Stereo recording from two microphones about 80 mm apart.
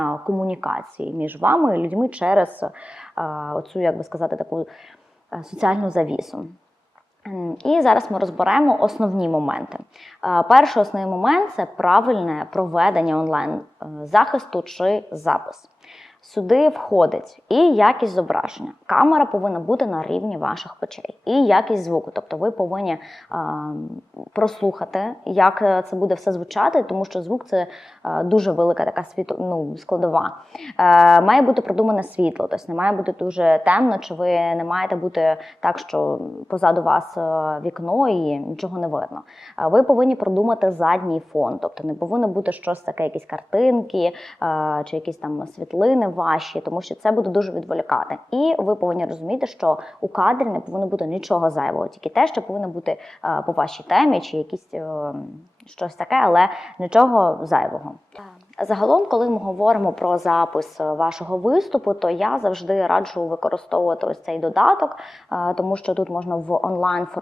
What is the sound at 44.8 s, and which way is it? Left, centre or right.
Speech, centre.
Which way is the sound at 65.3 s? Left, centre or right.
Centre.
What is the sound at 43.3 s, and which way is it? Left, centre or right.
A woman's voice, centre.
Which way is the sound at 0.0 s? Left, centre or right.
Centre.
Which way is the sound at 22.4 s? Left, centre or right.
Centre.